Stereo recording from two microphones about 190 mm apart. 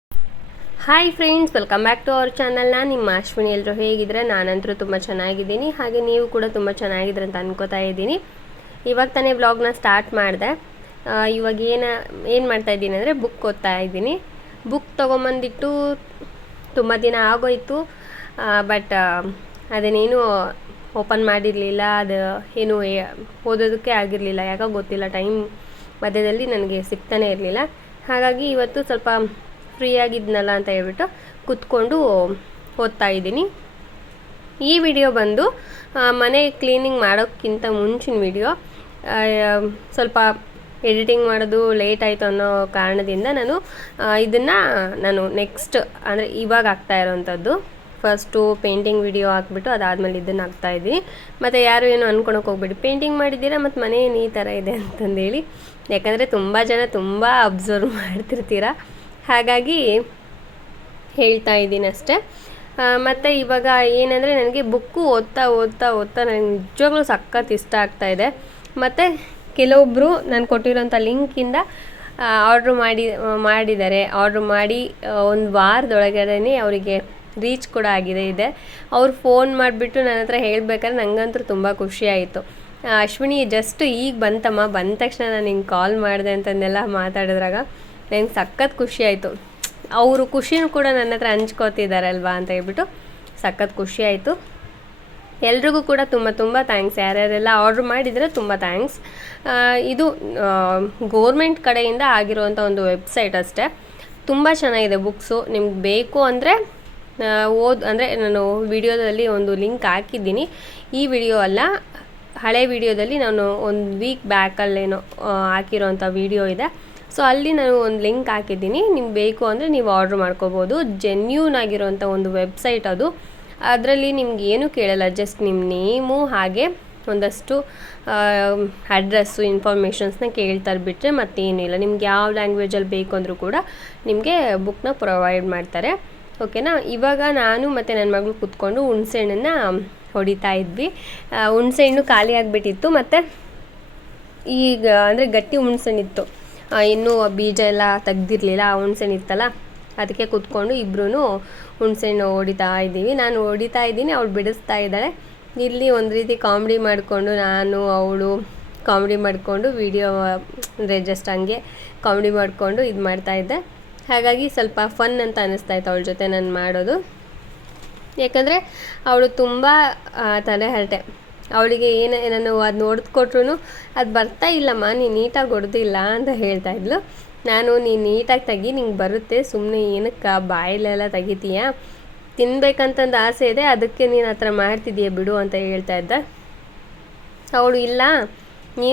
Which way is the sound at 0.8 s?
15° left (ahead or behind).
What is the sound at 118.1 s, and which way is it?
A woman's voice, 5° left (ahead or behind).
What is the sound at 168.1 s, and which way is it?
A woman's voice, 25° left (ahead or behind).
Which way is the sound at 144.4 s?
10° left (ahead or behind).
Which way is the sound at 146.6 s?
Centre (ahead or behind).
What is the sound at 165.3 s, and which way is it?
A woman's voice, 20° left (ahead or behind).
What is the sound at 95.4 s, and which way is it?
A woman's voice, 10° left (ahead or behind).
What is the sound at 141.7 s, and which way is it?
A woman's voice, centre (ahead or behind).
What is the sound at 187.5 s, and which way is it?
A woman's voice, 15° left (ahead or behind).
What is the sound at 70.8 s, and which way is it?
A woman's voice, centre (ahead or behind).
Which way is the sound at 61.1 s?
20° left (ahead or behind).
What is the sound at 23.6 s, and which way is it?
Speech, 10° left (ahead or behind).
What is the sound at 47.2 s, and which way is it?
A woman's voice, 10° left (ahead or behind).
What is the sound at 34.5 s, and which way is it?
Speech, 5° left (ahead or behind).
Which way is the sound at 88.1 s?
Centre (ahead or behind).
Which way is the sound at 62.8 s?
10° left (ahead or behind).